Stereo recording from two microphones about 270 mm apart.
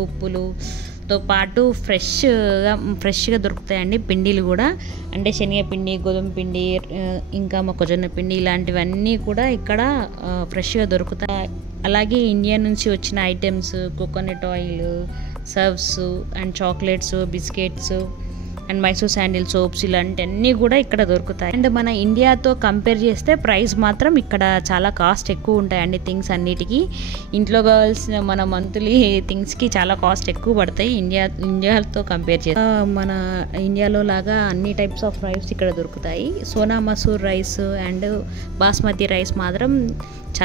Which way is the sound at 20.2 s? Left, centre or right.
Right.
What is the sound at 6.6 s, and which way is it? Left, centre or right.
Speech, right.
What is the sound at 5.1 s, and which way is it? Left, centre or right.
Music, right.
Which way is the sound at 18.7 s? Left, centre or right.
Right.